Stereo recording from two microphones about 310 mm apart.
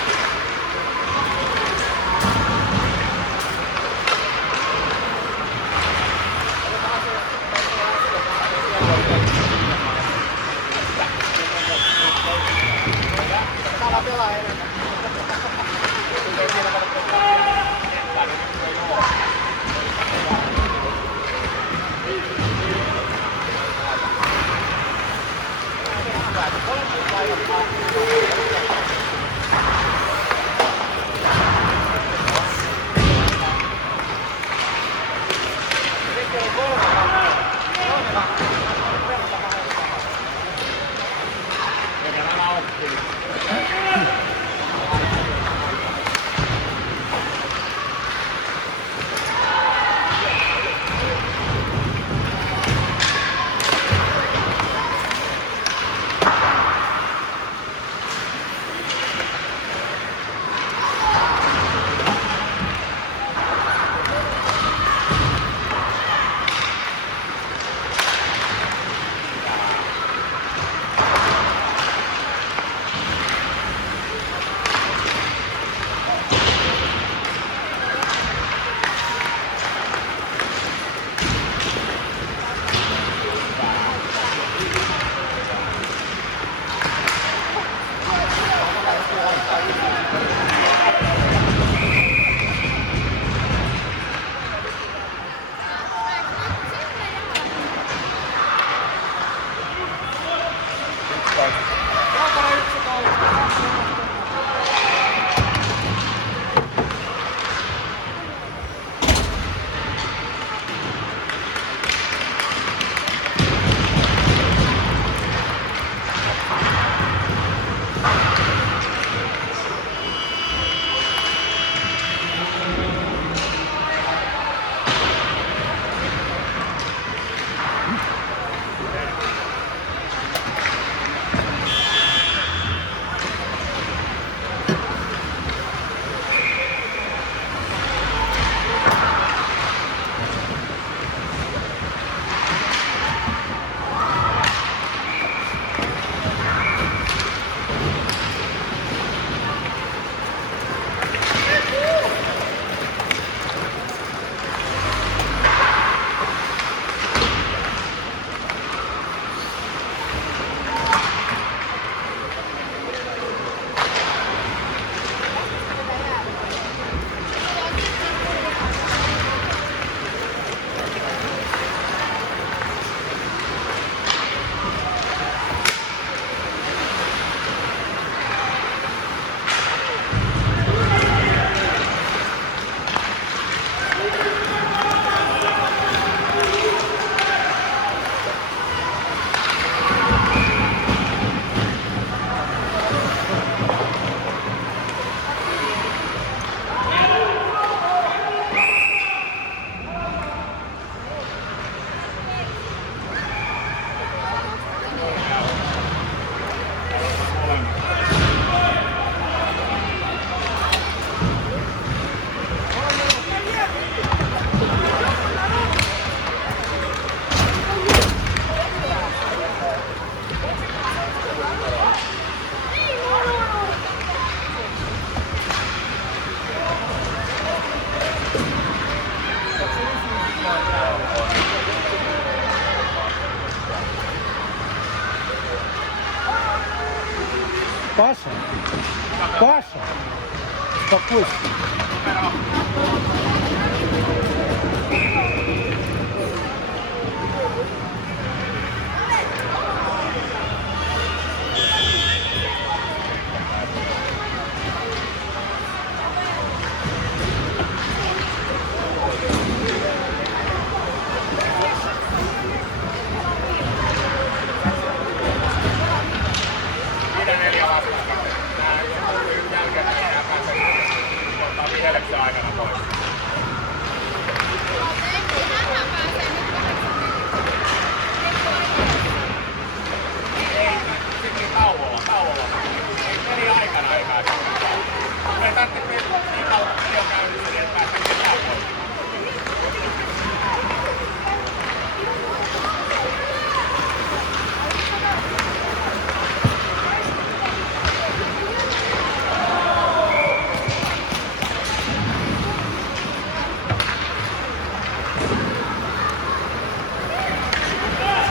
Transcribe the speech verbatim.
Паша, Паша, успокойся.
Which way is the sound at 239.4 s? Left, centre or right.
Left.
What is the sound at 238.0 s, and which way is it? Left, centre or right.
Speech, left.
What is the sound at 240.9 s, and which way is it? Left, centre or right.
Speech, left.